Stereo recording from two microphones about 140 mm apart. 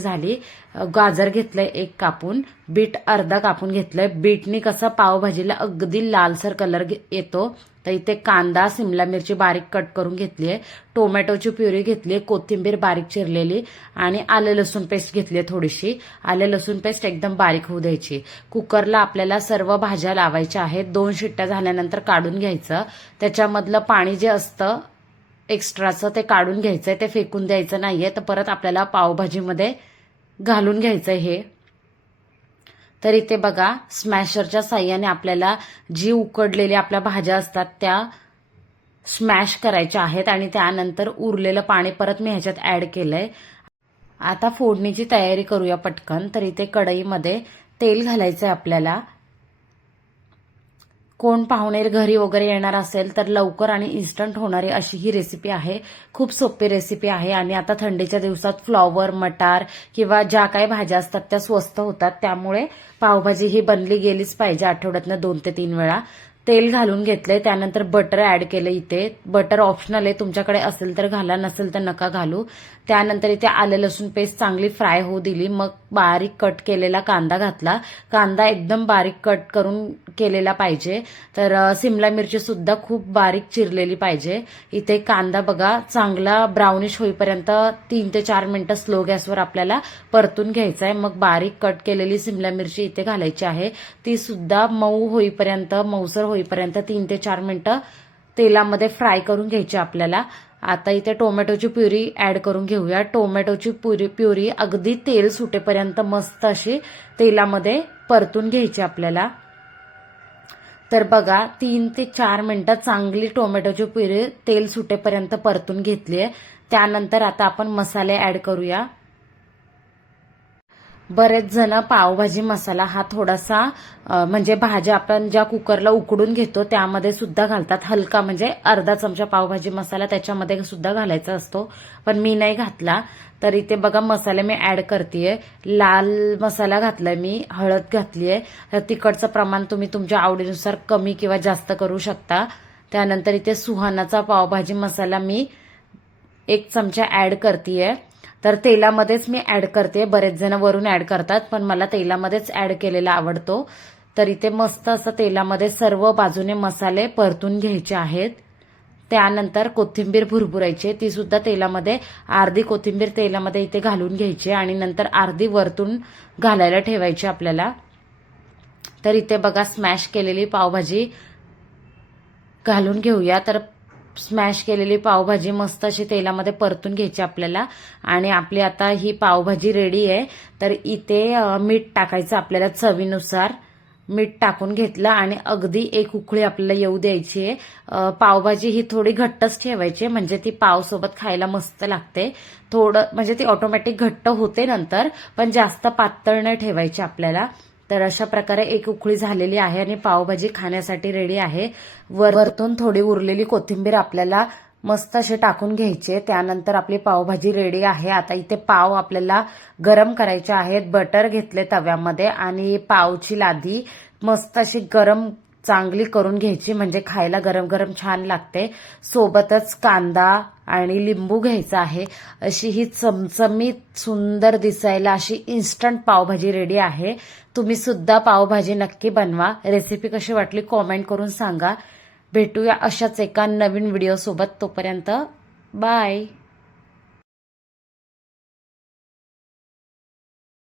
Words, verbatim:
झाली. गाजर घेतलंय एक कापून, बीट अर्धा कापून घेतलंय. बीटनी कसं पावभाजीला अगदी लालसर कलर येतो. तर इथे कांदा, सिमला मिरची बारीक कट करून घेतली आहे, टोमॅटोची प्युरी घेतली आहे, कोथिंबीर बारीक चिरलेली आणि आले लसूण पेस्ट घेतली आहे थोडीशी. आले लसूण पेस्ट एकदम बारीक होऊ द्यायची. कुकरला आपल्याला सर्व भाज्या लावायच्या आहेत. दोन शिट्ट्या झाल्यानंतर काढून घ्यायचं. त्याच्यामधलं पाणी जे असतं एक्स्ट्राचं ते काढून घ्यायचंय, ते फेकून द्यायचं नाहीये. तर परत आपल्याला पावभाजीमध्ये घालून घ्यायचंय हे. तर इथे बघा स्मॅशरच्या साह्याने आपल्याला जी उकडलेली आपल्या भाज्या असतात त्या स्मॅश करायच्या आहेत आणि त्यानंतर उरलेलं पाणी परत मी ह्याच्यात ऍड केलंय. आता फोडणीची तयारी करूया पटकन. तर इथे कढईमध्ये तेल घालायचंय आपल्याला. कोण पाहुणे घरी वगैरे येणार असेल तर लवकर आणि इन्स्टंट होणारी अशी ही रेसिपी आहे. खूप सोपी रेसिपी आहे आणि आता थंडीच्या दिवसात फ्लॉवर, मटार किंवा ज्या काही भाज्या असतात त्या स्वस्त होतात, त्यामुळे पावभाजी ही बनली गेलीच पाहिजे आठवड्यातनं दोन ते तीन वेळा. तेल घालून घेतलंय, त्यानंतर बटर ऍड केलं. इथे बटर ऑप्शनल आहे, तुमच्याकडे असेल तर घाला, नसेल तर नका घालू. त्यानंतर इथे आले लसूण पेस्ट चांगली फ्राय होऊ दिली. मग बारीक कट केलेला कांदा घातला. कांदा एकदम बारीक कट करून केलेला पाहिजे. तर सिमला मिरची सुद्धा खूप बारीक चिरलेली पाहिजे. इथे कांदा बघा चांगला ब्राउनिश होईपर्यंत तीन ते चार मिनिटं स्लो गॅसवर आपल्याला परतून घ्यायचा आहे. मग बारीक कट केलेली सिमला मिरची इथे घालायची आहे. ती सुद्धा मऊ होईपर्यंत मऊसर होईपर्यंत तीन ते चार मिनिटं तेलामध्ये फ्राय करून घ्यायची आपल्याला. आता इथे टोमॅटोची प्युरी ऍड करून घेऊया. टोमॅटोची प्युरी प्युरी अगदी तेल सुटेपर्यंत मस्त अशी तेलामध्ये परतून घ्यायची आपल्याला. तर बघा तीन ते चार मिनिटं चांगली टोमॅटोची प्युरी तेल सुटेपर्यंत परतून घेतली आहे. त्यानंतर आता आपण मसाले ऍड करूया. बरेच जण पावभाजी मसाला हा थोडासा म्हणजे भाज्या आपण ज्या कुकरला उकडून घेतो त्यामध्ये सुद्धा घालतात. हलका म्हणजे अर्धा चमचा पावभाजी मसाला त्याच्यामध्ये सुद्धा घालायचा असतो, पण मी नाही घातला. तर इथे बघा मसाले मी ऍड करतेय. लाल मसाला घातलाय मी, हळद घातलीय. तिखटचं प्रमाण तुम्ही तुमच्या आवडीनुसार कमी किंवा जास्त करू शकता. त्यानंतर इथे सुहानाचा पावभाजी मसाला मी एक चमचा ऍड करतेय. तर तेलामध्येच मी ऍड करते. बरेच जण वरून ऍड करतात, पण मला तेलामध्येच ऍड केलेला आवडतो. तर इथे मस्त असं तेलामध्ये सर्व बाजूने मसाले परतून घ्यायचे आहेत. त्यानंतर कोथिंबीर भुरभुरायची, ती सुद्धा तेलामध्ये अर्धी कोथिंबीर तेलामध्ये इथे घालून घ्यायची आणि नंतर अर्धी वरतून घालायला ठेवायची आपल्याला. तर इथे बघा स्मॅश केलेली पावभाजी घालून घेऊया. तर स्मॅश केलेली पावभाजी मस्त अशी तेलामध्ये परतून घ्यायची आपल्याला. आणि आपली आता ही पावभाजी रेडी आहे. तर इथे मीठ टाकायचं आपल्याला चवीनुसार. मीठ टाकून घेतलं आणि अगदी एक उकळी आपल्याला येऊ द्यायची आहे. पावभाजी ही थोडी घट्टच ठेवायची म्हणजे ती पावसोबत खायला मस्त लागते. थोडं म्हणजे ती ऑटोमॅटिक घट्ट होते नंतर, पण जास्त पातळ नाही ठेवायची आपल्याला. तर अशा प्रकारे एक उकळी झालेली आहे आणि पावभाजी खाण्यासाठी रेडी आहे. वरतून थोडी उरलेली कोथिंबीर आपल्याला मस्त असे टाकून घ्यायचे. त्यानंतर आपली पावभाजी रेडी आहे. आता इथे पाव आपल्याला गरम करायचे आहेत. बटर घेतले तव्यामध्ये आणि पावची लादी मस्त अशी गरम चांगली करून घ्यायची म्हणजे खायला गरम गरम छान लागते. सोबतच कांदा आणि लिंबू घ्यायचा आहे. अशी ही चमचमीत सुंदर दिसायला अशी इन्स्टंट पावभाजी रेडी आहे. तुम्ही सुद्धा पावभाजी नक्की बनवा. रेसिपी कशी वाटली कॉमेंट करून सांगा. भेटूया अशाच एका नवीन व्हिडिओ सोबत. तोपर्यंत बाय.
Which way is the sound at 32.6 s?
5° right (ahead or behind).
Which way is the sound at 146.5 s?
10° right (ahead or behind).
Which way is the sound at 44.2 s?
15° right (ahead or behind).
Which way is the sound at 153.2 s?
15° right (ahead or behind).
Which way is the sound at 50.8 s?
15° right (ahead or behind).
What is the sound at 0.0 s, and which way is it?
A woman's voice, 15° right (ahead or behind).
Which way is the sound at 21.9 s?
5° right (ahead or behind).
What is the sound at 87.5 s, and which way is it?
A woman's voice, 10° right (ahead or behind).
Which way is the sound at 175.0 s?
10° right (ahead or behind).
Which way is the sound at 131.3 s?
15° right (ahead or behind).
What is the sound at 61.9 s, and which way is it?
A woman's voice, 15° right (ahead or behind).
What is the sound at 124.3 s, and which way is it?
A woman's voice, 15° right (ahead or behind).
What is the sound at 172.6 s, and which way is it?
Speech, 10° right (ahead or behind).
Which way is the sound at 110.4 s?
15° right (ahead or behind).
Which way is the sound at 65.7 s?
15° right (ahead or behind).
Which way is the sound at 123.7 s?
Centre (ahead or behind).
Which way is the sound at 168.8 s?
10° right (ahead or behind).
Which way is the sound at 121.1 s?
20° right (ahead or behind).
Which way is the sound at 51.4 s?
15° right (ahead or behind).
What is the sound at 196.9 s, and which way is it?
A woman's voice, 15° right (ahead or behind).